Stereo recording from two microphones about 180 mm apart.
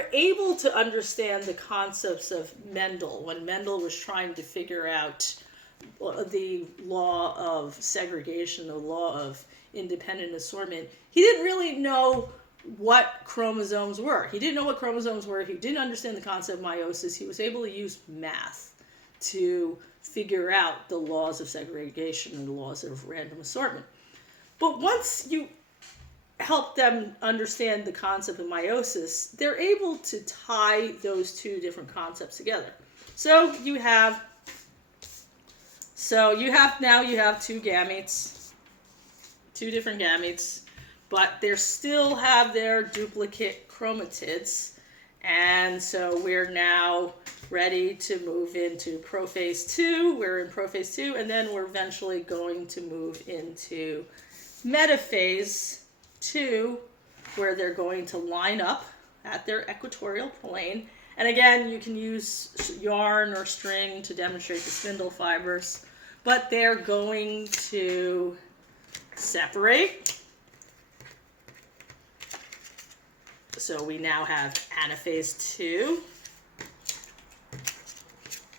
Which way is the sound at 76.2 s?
30° left (ahead or behind).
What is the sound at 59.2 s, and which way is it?
Speech, 55° left (ahead or behind).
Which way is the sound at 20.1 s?
50° left (ahead or behind).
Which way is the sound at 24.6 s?
50° left (ahead or behind).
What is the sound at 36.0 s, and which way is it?
Speech, 50° left (ahead or behind).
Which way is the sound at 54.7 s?
55° left (ahead or behind).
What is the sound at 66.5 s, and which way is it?
Speech, 50° left (ahead or behind).